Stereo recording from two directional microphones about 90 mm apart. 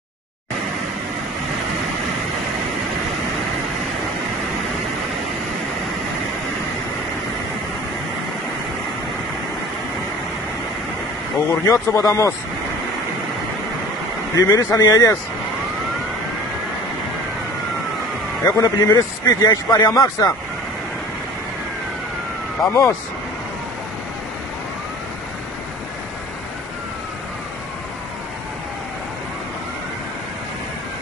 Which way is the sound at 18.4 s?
35° left (ahead or behind).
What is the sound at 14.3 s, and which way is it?
Speech, 40° left (ahead or behind).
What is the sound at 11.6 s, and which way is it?
Speech, 40° left (ahead or behind).